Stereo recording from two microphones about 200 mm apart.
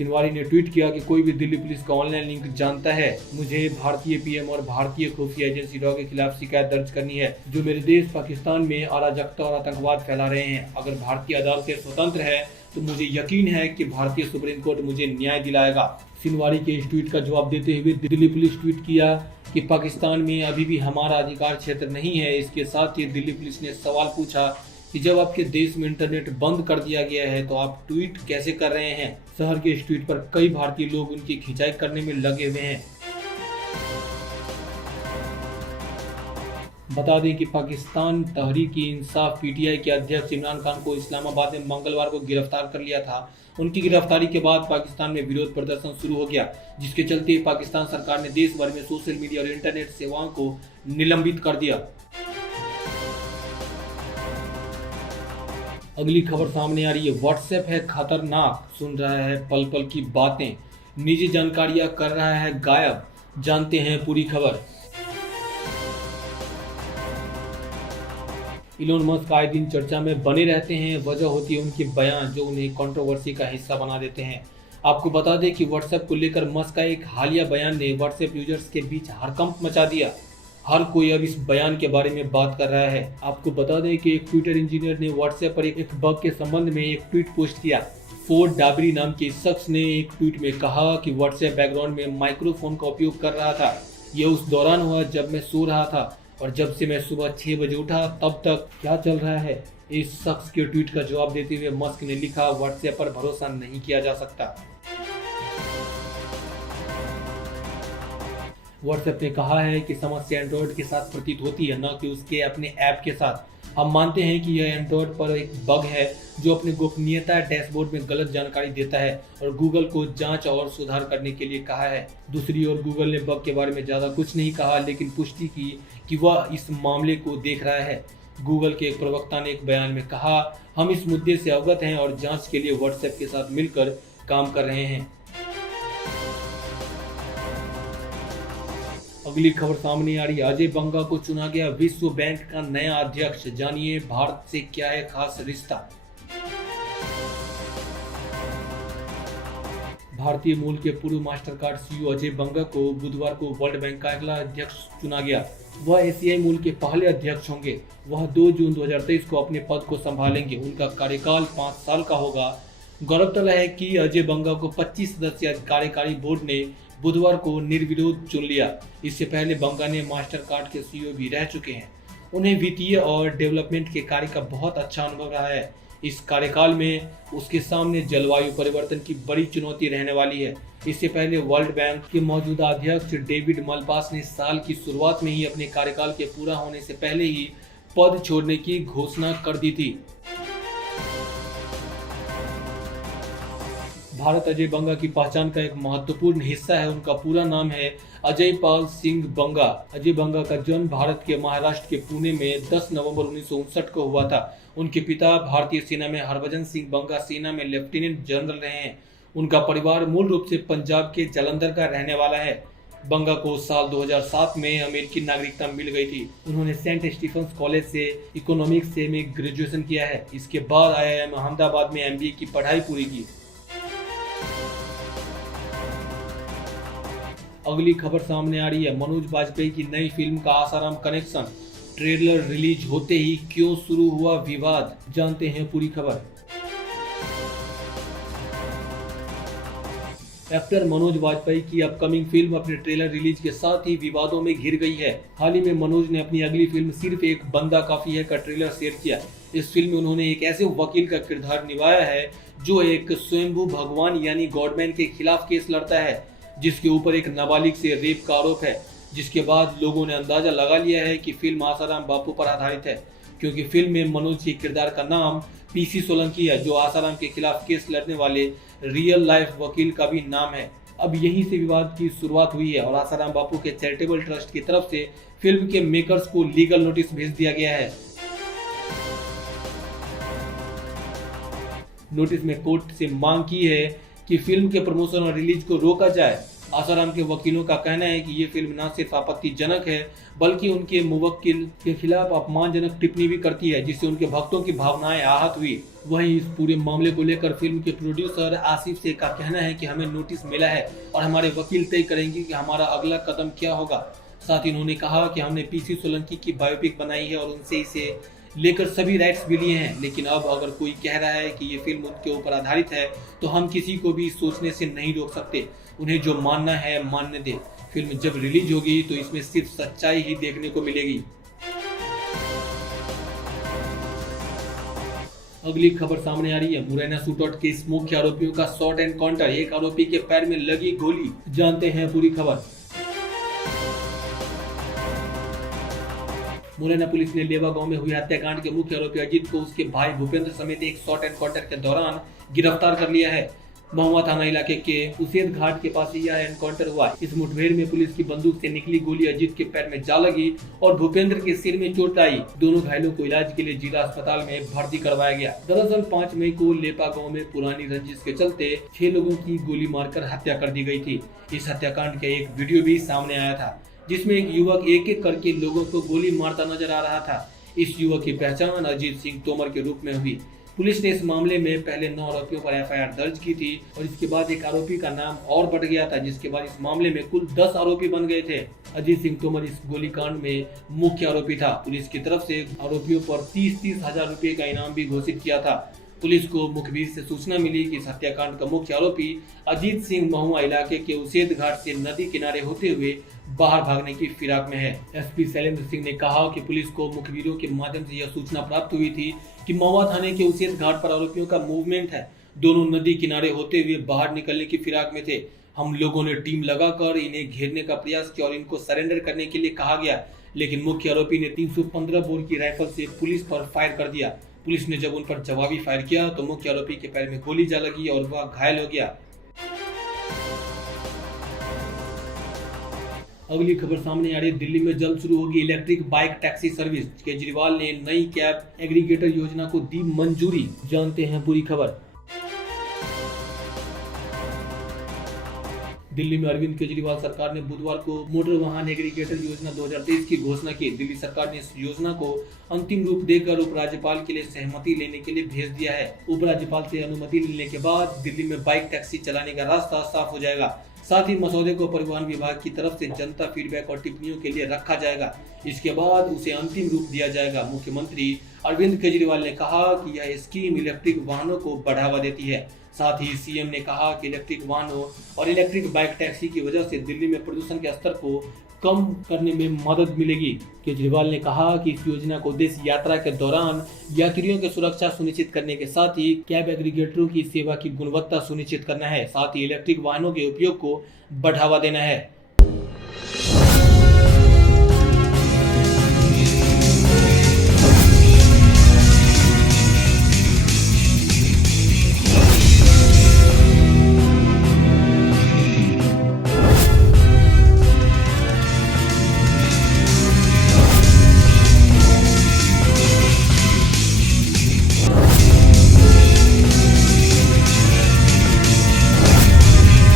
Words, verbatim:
तिवारी ने ट्वीट किया कि कोई भी दिल्ली पुलिस का ऑनलाइन लिंक जानता है, मुझे भारतीय पीएम और भारतीय खुफिया एजेंसी डॉ के खिलाफ शिकायत दर्ज करनी है, जो मेरे देश पाकिस्तान में अराजकता और आतंकवाद फैला रहे हैं। अगर भारतीय अदालतें स्वतंत्र है तो मुझे यकीन है कि भारतीय सुप्रीम कोर्ट मुझे न्याय दिलाएगा। सिनवारी के इस ट्वीट का जवाब देते हुए दिल्ली पुलिस ट्वीट किया कि पाकिस्तान में अभी भी हमारा अधिकार क्षेत्र नहीं है। इसके साथ ही दिल्ली पुलिस ने सवाल पूछा कि जब आपके देश में इंटरनेट बंद कर दिया गया है तो आप ट्वीट कैसे कर रहे हैं। शहर के इस ट्वीट पर कई भारतीय लोग उनकी खिंचाई करने में लगे हुए हैं। बता दें कि पाकिस्तान तहरीक-ए-इंसाफ पीटीआई के अध्यक्ष इमरान खान को इस्लामाबाद में मंगलवार को गिरफ्तार कर लिया था। उनकी गिरफ्तारी के बाद पाकिस्तान में विरोध प्रदर्शन शुरू हो गया, जिसके चलते पाकिस्तान सरकार ने देश भर में सोशल मीडिया और इंटरनेट सेवाओं को निलंबित कर दिया। अगली खबर सामने आ रही है। व्हाट्सएप है खतरनाक, सुन रहा है पल पल की बातें, निजी जानकारियां कर रहा है गायब। जानते हैं पूरी खबर। इलोन मस्क आए दिन चर्चा में बने रहते हैं। वजह होती है उनके बयान जो उन्हें कंट्रोवर्सी का हिस्सा बना देते हैं। आपको बता दें कि व्हाट्सएप को लेकर मस्क का एक हालिया बयान ने व्हाट्सएप यूजर्स के बीच हड़कंप मचा दिया। हर कोई अब इस बयान के बारे में बात कर रहा है। आपको बता दें कि एक ट्विटर इंजीनियर ने व्हाट्सएप पर एक बग के संबंध में एक ट्वीट पोस्ट किया। फोर्ड डाबरी नाम के शख्स ने एक ट्वीट में कहा कि व्हाट्सएप बैकग्राउंड में माइक्रोफोन का उपयोग कर रहा था। यह उस दौरान हुआ जब मैं सो रहा था और जब से मैं सुबह छह बजे उठा तब तक क्या चल रहा है। इस शख्स के ट्वीट का जवाब देते हुए मस्क ने लिखा, व्हाट्सएप पर भरोसा नहीं किया जा सकता। व्हाट्सएप ने कहा है कि समस्या एंड्रॉयड के साथ प्रतीत होती है, न कि उसके अपने ऐप के साथ। हम मानते हैं कि यह एंड्रॉयड पर एक बग है जो अपने गोपनीयता डैशबोर्ड में गलत जानकारी देता है और गूगल को जांच और सुधार करने के लिए कहा है। दूसरी ओर गूगल ने बग के बारे में ज़्यादा कुछ नहीं कहा, लेकिन पुष्टि की कि वह इस मामले को देख रहा है। गूगल के एक प्रवक्ता ने एक बयान में कहा, हम इस मुद्दे से अवगत हैं और जांच के लिए व्हाट्सएप के साथ मिलकर काम कर रहे हैं। अगली खबर सामने आ रही है। अजय बंगा को चुना गया विश्व बैंक का नया अध्यक्ष। जानिए भारत से क्या है खास रिश्ता। भारतीय मूल के पूर्व मास्टरकार्ड सीईओ अजय बंगा को बुधवार को वर्ल्ड बैंक का अगला अध्यक्ष चुना गया। वह एशियाई मूल के पहले अध्यक्ष होंगे। वह दो जून दो हजार तेईस को अपने पद को संभालेंगे। उनका कार्यकाल पाँच साल का होगा। गौरतलब है कि अजय बंगा को पच्चीस सदस्यीय कार्यकारी बोर्ड ने बुधवार को निर्विरोध चुन लिया। इससे पहले बंगा ने मास्टरकार्ड के सीईओ भी रह चुके हैं। उन्हें वित्तीय और डेवलपमेंट के कार्य का बहुत अच्छा अनुभव रहा है। इस कार्यकाल में उसके सामने जलवायु परिवर्तन की बड़ी चुनौती रहने वाली है। इससे पहले वर्ल्ड बैंक के मौजूदा अध्यक्ष डेविड मलपास ने साल की शुरुआत में ही अपने कार्यकाल के पूरा होने से पहले ही पद छोड़ने की घोषणा कर दी थी। भारत अजय बंगा की पहचान का एक महत्वपूर्ण हिस्सा है। उनका पूरा नाम है अजय पाल सिंह बंगा। अजय बंगा का जन्म भारत के महाराष्ट्र के पुणे में दस नवंबर उन्नीस सौ उनसठ को हुआ था। उनके पिता भारतीय सेना में हरभजन सिंह बंगा सेना में लेफ्टिनेंट जनरल रहे हैं। उनका परिवार मूल रूप से पंजाब के जालंधर का रहने वाला है। बंगा को साल दो हजार सात में अमेरिकी नागरिकता मिल गई थी। उन्होंने सेंट स्टीफेंस कॉलेज से इकोनॉमिक्स से में ग्रेजुएशन किया है। इसके बाद आई आई एम अहमदाबाद में एमबीए की पढ़ाई पूरी की। अगली खबर सामने आ रही है। मनोज बाजपेयी की नई फिल्म का आसाराम कनेक्शन ट्रेलर रिलीज होते ही क्यों शुरू हुआ विवाद। जानते हैं पूरी खबर। एक्टर मनोज बाजपेयी की अपकमिंग फिल्म अपने ट्रेलर रिलीज के साथ ही विवादों में घिर गई है। हाल ही में मनोज ने अपनी अगली फिल्म सिर्फ एक बंदा काफी है का ट्रेलर शेयर किया। इस फिल्म में उन्होंने एक ऐसे वकील का किरदार निभाया है जो एक स्वयंभू भगवान यानी गॉडमैन के खिलाफ केस लड़ता है। जिसके ऊपर एक नाबालिग से रेप का आरोप है, जिसके बाद लोगों ने अंदाजा लगा लिया है कि फिल्म आसाराम बापू पर आधारित है, क्योंकि फिल्म में मनोज के किरदार का नाम पीसी सोलंकी है, जो आसाराम के खिलाफ केस लड़ने वाले रियल लाइफ वकील का भी नाम है। अब यहीं से विवाद की शुरुआत हुई है और आसाराम बापू के चैरिटेबल ट्रस्ट की तरफ से फिल्म के मेकर्स को लीगल नोटिस भेज दिया गया है। नोटिस में कोर्ट से मांग की है कि फिल्म के प्रमोशन और रिलीज को रोका जाए। आसाराम के वकीलों का कहना है कि ये फिल्म न सिर्फ आपत्तिजनक है बल्कि उनके मुवक्किल के खिलाफ अपमानजनक टिप्पणी भी करती है, जिससे उनके भक्तों की भावनाएं आहत हुई। वहीं इस पूरे मामले को लेकर फिल्म के प्रोड्यूसर आसिफ शेख का कहना है कि हमें नोटिस मिला है और हमारे वकील तय करेंगे कि हमारा अगला कदम क्या होगा। साथ ही उन्होंने कहा कि हमने पीसी सोलंकी की बायोपिक बनाई है और उनसे इसे लेकर सभी राइट्स भी लिए हैं, लेकिन अब अगर कोई कह रहा है कि ये फिल्म उनके ऊपर आधारित है तो हम किसी को भी सोचने से नहीं रोक सकते। उन्हें जो मानना है मानने दे। फिल्म जब रिलीज होगी तो इसमें सिर्फ सच्चाई ही देखने को मिलेगी। अगली खबर सामने आ रही है मुरैना शूटआउट के इस मुख्य आरोपियों का शॉट एनकाउंटर। एक आरोपी के पैर में लगी गोली। जानते हैं पूरी खबर। मुरैना पुलिस ने लेवा गांव में हुई हत्याकांड के मुख्य आरोपी अजीत को उसके भाई भूपेंद्र समेत एक शॉट एनकाउंटर के दौरान गिरफ्तार कर लिया है। महुआ थाना इलाके के उसेद घाट के पास यह एनकाउंटर हुआ। इस मुठभेड़ में पुलिस की बंदूक से निकली गोली अजीत के पैर में जा लगी और भूपेंद्र के सिर में चोट आई। दोनों घायलों को इलाज के लिए जिला अस्पताल में भर्ती करवाया गया। दरअसल पाँच मई को लेपा गांव में पुरानी रंजिश के चलते छह लोगों की गोली मारकर हत्या कर दी गई थी। इस हत्याकांड का एक वीडियो भी सामने आया था, जिसमें एक युवक एक एक करके लोगों को गोली मारता नजर आ रहा था। इस युवक की पहचान अजीत सिंह तोमर के रूप में हुई। पुलिस ने इस मामले में पहले नौ आरोपियों पर एफ आई आर दर्ज की थी और इसके बाद एक आरोपी का नाम और बढ़ गया था, जिसके बाद इस मामले में कुल दस आरोपी बन गए थे। अजीत सिंह तोमर इस गोलीकांड में मुख्य आरोपी था। पुलिस की तरफ से आरोपियों पर तीस तीस हजार रुपए का इनाम भी घोषित किया था। पुलिस को मुखबिर से सूचना मिली कि इस हत्याकांड का मुख्य आरोपी अजीत सिंह महुआ इलाके के उसेद घाट से नदी किनारे होते हुए बाहर भागने की फिराक में है। एसपी शैलेंद्र सिंह ने कहा कि पुलिस को मुखबिरों के माध्यम से यह सूचना प्राप्त हुई थी कि महुआ थाने के उसेद घाट पर आरोपियों का मूवमेंट है। दोनों नदी किनारे होते हुए बाहर निकलने की फिराक में थे। हम लोगों ने टीम लगाकर इन्हें घेरने का प्रयास किया और इनको सरेंडर करने के लिए कहा गया, लेकिन मुख्य आरोपी ने तीन सौ पंद्रह बोर की राइफल से पुलिस पर फायर कर दिया। पुलिस ने जब उन पर जवाबी फायर किया तो मुख्य आरोपी के पैर में गोली जा लगी और वह घायल हो गया। अगली खबर सामने आ रही है। दिल्ली में जल्द शुरू होगी electric bike taxi service. Kejriwal ने नई कैब एग्रीगेटर योजना को दी मंजूरी। जानते हैं पूरी खबर। दिल्ली में अरविंद केजरीवाल सरकार ने बुधवार को मोटर वाहन एग्रीगेटर योजना दो हज़ार तेईस की घोषणा की। दिल्ली सरकार ने इस योजना को अंतिम रूप देकर उपराज्यपाल के लिए सहमति लेने के लिए भेज दिया है। उपराज्यपाल से अनुमति लेने के बाद दिल्ली में बाइक टैक्सी चलाने का रास्ता साफ हो जाएगा। साथ ही मसौदे को परिवहन विभाग की तरफ से जनता फीडबैक और टिप्पणियों के लिए रखा जाएगा। इसके बाद उसे अंतिम रूप दिया जाएगा। मुख्यमंत्री अरविंद केजरीवाल ने कहा कि यह स्कीम इलेक्ट्रिक वाहनों को बढ़ावा देती है। साथ ही सीएम ने कहा कि इलेक्ट्रिक वाहनों और इलेक्ट्रिक बाइक टैक्सी की वजह से दिल्ली में प्रदूषण के स्तर को कम करने में मदद मिलेगी। केजरीवाल ने कहा कि इस योजना का उद्देश्य यात्रा के दौरान यात्रियों की सुरक्षा सुनिश्चित करने के साथ ही कैब एग्रीगेटरों की सेवा की गुणवत्ता सुनिश्चित करना है। साथ ही इलेक्ट्रिक वाहनों के उपयोग को बढ़ावा देना है।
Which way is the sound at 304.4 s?
50° right (ahead or behind).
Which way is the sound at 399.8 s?
45° right (ahead or behind).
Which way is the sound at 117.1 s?
45° right (ahead or behind).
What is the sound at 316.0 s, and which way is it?
Speech, 50° right (ahead or behind).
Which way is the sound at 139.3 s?
40° right (ahead or behind).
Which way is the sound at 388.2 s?
50° right (ahead or behind).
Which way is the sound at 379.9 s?
45° right (ahead or behind).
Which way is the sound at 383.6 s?
45° right (ahead or behind).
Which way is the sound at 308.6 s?
50° right (ahead or behind).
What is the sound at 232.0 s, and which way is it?
Speech, 45° right (ahead or behind).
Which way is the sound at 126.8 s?
40° right (ahead or behind).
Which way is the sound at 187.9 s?
45° right (ahead or behind).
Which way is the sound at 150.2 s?
40° right (ahead or behind).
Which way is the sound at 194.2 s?
45° right (ahead or behind).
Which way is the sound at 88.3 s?
40° right (ahead or behind).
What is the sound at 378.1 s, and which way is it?
Speech, 45° right (ahead or behind).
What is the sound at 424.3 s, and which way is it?
A man's voice, 50° right (ahead or behind).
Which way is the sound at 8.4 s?
40° right (ahead or behind).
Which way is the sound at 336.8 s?
45° right (ahead or behind).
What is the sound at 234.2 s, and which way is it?
Speech, 45° right (ahead or behind).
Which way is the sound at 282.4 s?
45° right (ahead or behind).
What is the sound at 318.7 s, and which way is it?
Speech, 45° right (ahead or behind).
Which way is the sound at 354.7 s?
45° right (ahead or behind).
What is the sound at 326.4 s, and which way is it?
Speech, 45° right (ahead or behind).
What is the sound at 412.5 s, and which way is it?
Speech, 55° right (ahead or behind).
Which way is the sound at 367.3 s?
50° right (ahead or behind).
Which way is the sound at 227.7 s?
40° right (ahead or behind).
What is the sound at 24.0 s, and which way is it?
Speech, 40° right (ahead or behind).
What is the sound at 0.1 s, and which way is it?
Speech, 40° right (ahead or behind).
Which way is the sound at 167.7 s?
45° right (ahead or behind).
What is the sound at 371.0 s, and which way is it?
Speech, 50° right (ahead or behind).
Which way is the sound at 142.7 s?
45° right (ahead or behind).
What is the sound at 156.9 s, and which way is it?
Speech, 45° right (ahead or behind).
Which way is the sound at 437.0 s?
35° right (ahead or behind).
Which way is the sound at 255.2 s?
45° right (ahead or behind).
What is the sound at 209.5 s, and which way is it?
Speech, 45° right (ahead or behind).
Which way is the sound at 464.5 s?
45° right (ahead or behind).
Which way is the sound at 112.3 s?
45° right (ahead or behind).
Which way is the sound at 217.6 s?
45° right (ahead or behind).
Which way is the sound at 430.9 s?
35° right (ahead or behind).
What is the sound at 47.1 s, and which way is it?
Speech, 40° right (ahead or behind).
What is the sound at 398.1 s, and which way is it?
Speech, 45° right (ahead or behind).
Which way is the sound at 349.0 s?
45° right (ahead or behind).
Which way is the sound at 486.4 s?
Centre (ahead or behind).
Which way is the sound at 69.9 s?
35° right (ahead or behind).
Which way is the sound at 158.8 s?
45° right (ahead or behind).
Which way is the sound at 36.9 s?
40° right (ahead or behind).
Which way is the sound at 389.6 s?
50° right (ahead or behind).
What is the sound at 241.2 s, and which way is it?
Speech, 40° right (ahead or behind).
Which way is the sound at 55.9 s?
35° right (ahead or behind).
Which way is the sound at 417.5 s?
50° right (ahead or behind).